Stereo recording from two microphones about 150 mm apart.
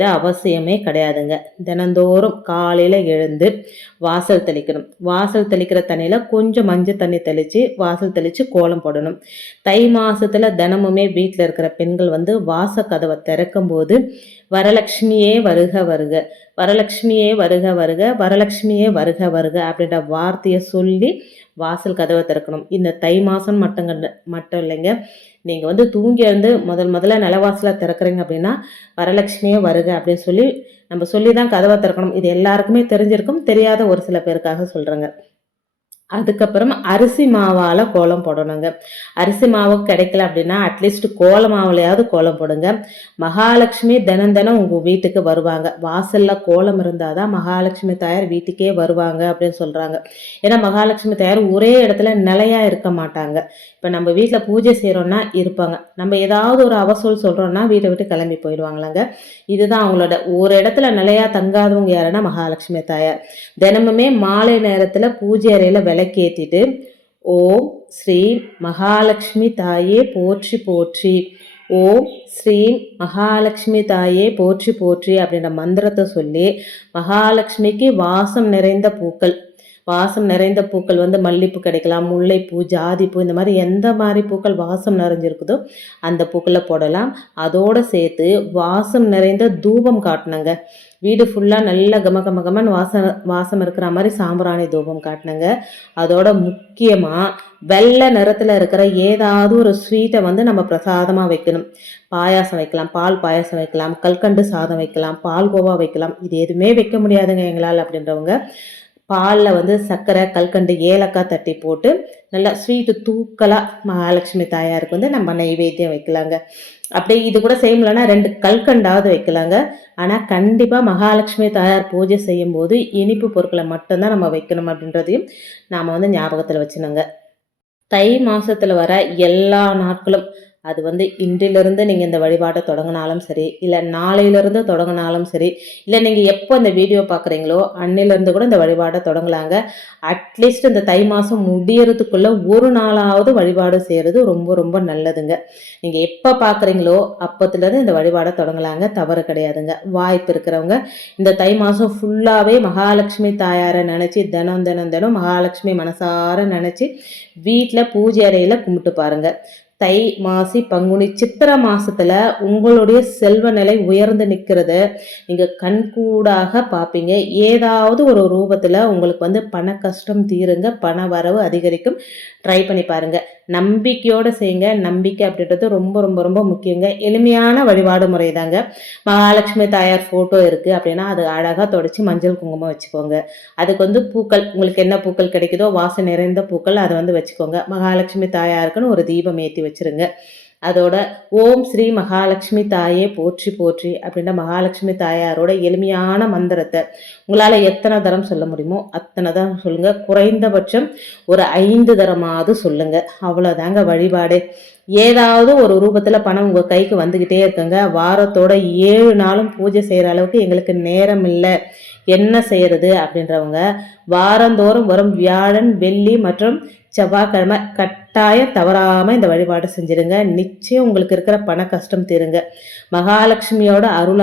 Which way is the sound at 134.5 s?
15° left (ahead or behind).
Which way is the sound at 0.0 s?
15° left (ahead or behind).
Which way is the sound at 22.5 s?
10° left (ahead or behind).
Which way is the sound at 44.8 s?
15° left (ahead or behind).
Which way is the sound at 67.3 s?
15° left (ahead or behind).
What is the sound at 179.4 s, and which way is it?
Speech, 15° left (ahead or behind).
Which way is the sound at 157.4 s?
20° left (ahead or behind).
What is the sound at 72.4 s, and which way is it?
Speech, 15° left (ahead or behind).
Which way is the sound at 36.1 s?
10° left (ahead or behind).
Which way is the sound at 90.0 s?
15° left (ahead or behind).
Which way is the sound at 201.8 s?
15° left (ahead or behind).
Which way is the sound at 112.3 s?
15° left (ahead or behind).